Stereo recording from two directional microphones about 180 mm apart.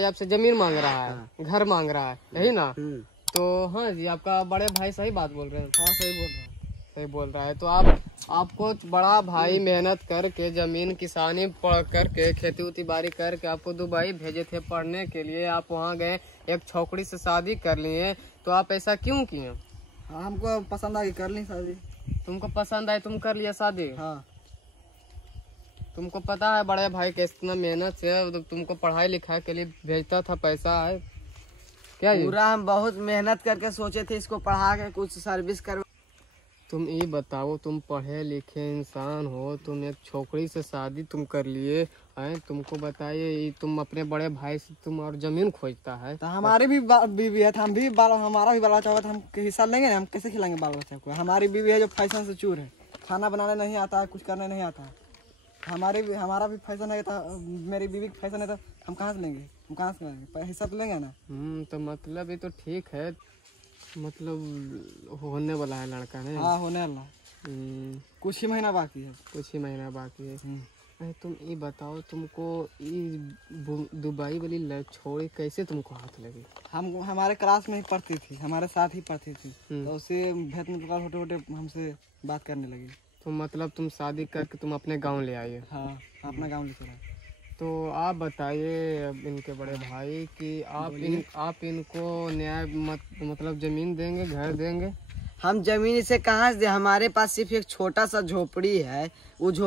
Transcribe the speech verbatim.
आपसे जमीन मांग रहा है, हाँ। घर मांग रहा है, यही ना? तो हाँ जी, आपका बड़े भाई सही बात बोल रहे हैं। हाँ सही बोल रहे हैं, सही बोल रहा है। तो आप आपको बड़ा भाई मेहनत करके जमीन किसानी पढ़ करके खेती उती बाड़ी करके आपको दुबई भेजे थे पढ़ने के लिए। आप वहाँ गए, एक छोकरी से शादी कर लिए, तो आप ऐसा क्यों किए? हाँ, हमको पसंद आई, कर ली शादी। तुमको पसंद आई, तुम कर लिया शादी? हाँ। तुमको पता है बड़े भाई कितना मेहनत से तुमको पढ़ाई लिखाई के लिए भेजता था, पैसा है क्या? पूरा हम बहुत मेहनत करके सोचे थे इसको पढ़ा के कुछ सर्विस कर। तुम ये बताओ, तुम पढ़े लिखे इंसान हो, तुम एक छोकरी से शादी तुम कर लिए हैं, तुमको बताइए तुम अपने बड़े भाई से तुम और जमीन खोजता है। तो हमारी भी बीवी है, हम भी बाल, हमारा भी बाल बच्चा होगा, हम हिस्सा लेंगे ना? हम कैसे खिलाएंगे बाल बच्चा को? हमारी बीवी है जो फैशन से चूर है, खाना बनाने नहीं आता है, कुछ करने नहीं आता है। हमारे भी हमारा भी फैशन है, तो मेरी बीवी का फैशन है, तो हम कहाँ से लेंगे? हम कहाँ से लेंगे? हिस्सा तो लेंगे ना। हम्म तो मतलब ये तो ठीक है, मतलब होने वाला है लड़का नहीं? हाँ होने वाला, कुछ ही महीना बाकी है। कुछ ही महीना बाकी है। तुम ये बताओ, तुमको ये दुबई वाली छोड़ी कैसे तुमको हाथ लगी? हम हमारे क्लास में ही पढ़ती थी, हमारे साथ ही पढ़ती थी, तो उससे भेद प्रकार छोटे छोटे हमसे बात करने लगी। तो मतलब तुम शादी करके तुम अपने गाँव ले आई? हाँ, अपना गाँव ले चला। तो आप बताइए इनके बड़े भाई कि आप इन आप इनको न्याय मत, मतलब जमीन देंगे, घर देंगे? हम जमीन से कहाँ से दे? हमारे पास सिर्फ एक छोटा सा झोपड़ी है, वो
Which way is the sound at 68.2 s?
55° left (ahead or behind).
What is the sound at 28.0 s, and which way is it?
Speech, 55° left (ahead or behind).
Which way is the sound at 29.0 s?
30° left (ahead or behind).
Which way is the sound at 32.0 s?
30° left (ahead or behind).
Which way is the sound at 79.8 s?
55° left (ahead or behind).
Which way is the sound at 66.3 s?
60° left (ahead or behind).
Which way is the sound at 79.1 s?
30° left (ahead or behind).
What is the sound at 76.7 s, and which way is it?
Speech, 55° left (ahead or behind).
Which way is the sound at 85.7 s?
60° left (ahead or behind).